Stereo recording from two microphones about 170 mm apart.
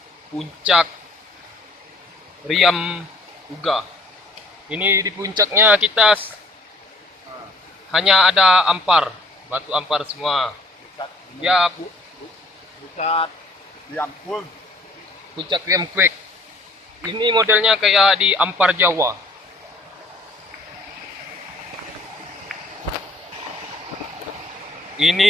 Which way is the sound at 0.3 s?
5° right (ahead or behind).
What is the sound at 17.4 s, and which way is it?
Speech, 10° right (ahead or behind).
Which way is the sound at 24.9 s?
Centre (ahead or behind).